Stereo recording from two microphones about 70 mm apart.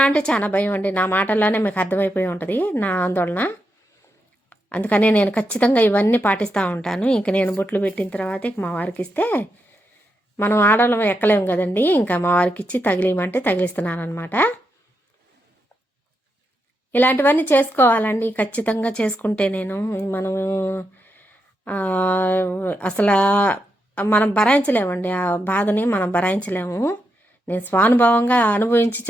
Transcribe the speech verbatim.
అంటే చాలా భయం అండి. నా మాటల్లోనే మీకు అర్థమైపోయి ఉంటుంది నా ఆందోళన. అందుకనే నేను ఖచ్చితంగా ఇవన్నీ పాటిస్తూ ఉంటాను. ఇంక నేను బొట్లు పెట్టిన తర్వాత మా వారికి ఇస్తే, మనం ఆడవాళ్ళం ఎక్కలేము కదండి, ఇంకా మా వారికి ఇచ్చి తగిలిమంటే తగిలిస్తున్నాను అనమాట. ఇలాంటివన్నీ చేసుకోవాలండి, ఖచ్చితంగా చేసుకుంటే నేను మనము అసలు మనం భరాయించలేమండి, ఆ బాధని మనం భరాయించలేము. నేను స్వానుభవంగా అనుభవించి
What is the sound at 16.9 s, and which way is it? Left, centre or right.
A woman's voice, left.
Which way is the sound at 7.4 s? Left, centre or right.
Left.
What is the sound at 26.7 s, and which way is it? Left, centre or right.
Speech, left.